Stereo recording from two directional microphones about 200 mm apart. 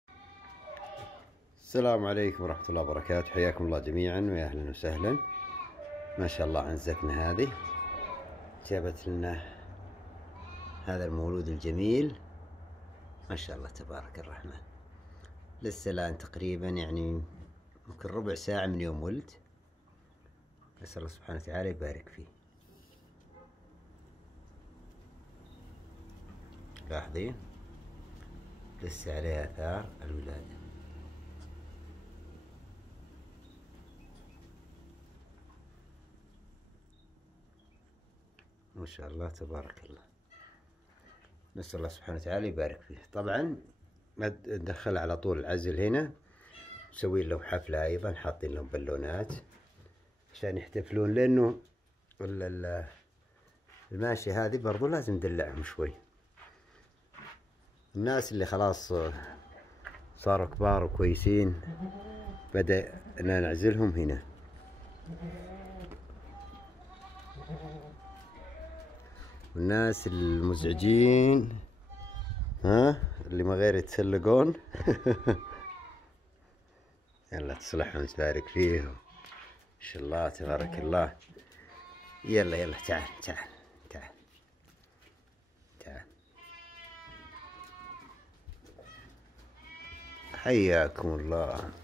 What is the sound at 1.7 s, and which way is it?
Speech, 10° left (ahead or behind).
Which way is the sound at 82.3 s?
5° left (ahead or behind).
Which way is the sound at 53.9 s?
15° left (ahead or behind).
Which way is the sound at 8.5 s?
5° left (ahead or behind).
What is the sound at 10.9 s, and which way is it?
Speech, centre (ahead or behind).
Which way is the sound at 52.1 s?
10° left (ahead or behind).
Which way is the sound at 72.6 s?
20° left (ahead or behind).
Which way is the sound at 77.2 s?
Centre (ahead or behind).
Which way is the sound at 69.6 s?
10° left (ahead or behind).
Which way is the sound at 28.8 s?
5° right (ahead or behind).